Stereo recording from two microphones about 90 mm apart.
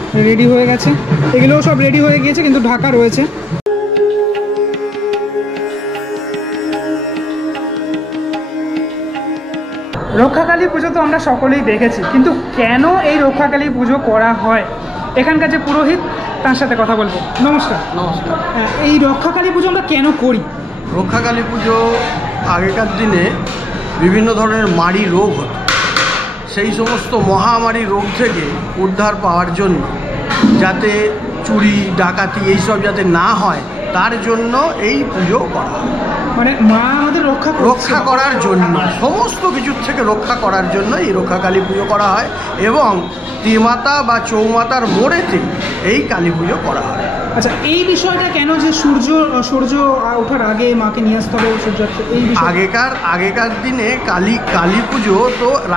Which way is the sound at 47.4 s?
20° right (ahead or behind).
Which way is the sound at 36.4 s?
25° right (ahead or behind).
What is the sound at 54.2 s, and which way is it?
Speech, 20° right (ahead or behind).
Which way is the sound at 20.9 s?
15° right (ahead or behind).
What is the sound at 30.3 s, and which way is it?
A man's voice, 15° right (ahead or behind).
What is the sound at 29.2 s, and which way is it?
A man's voice, centre (ahead or behind).